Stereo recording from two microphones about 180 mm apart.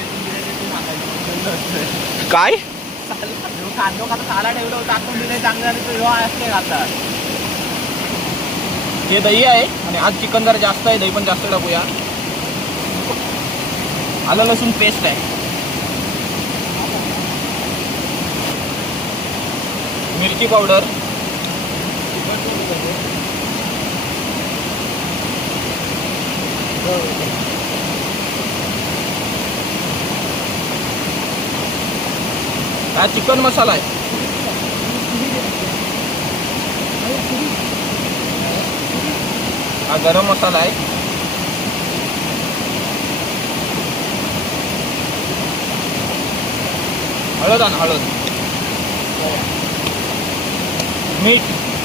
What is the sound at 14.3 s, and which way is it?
Speech, 15° right (ahead or behind).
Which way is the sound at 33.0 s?
25° right (ahead or behind).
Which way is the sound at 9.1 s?
25° right (ahead or behind).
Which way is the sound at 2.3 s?
Centre (ahead or behind).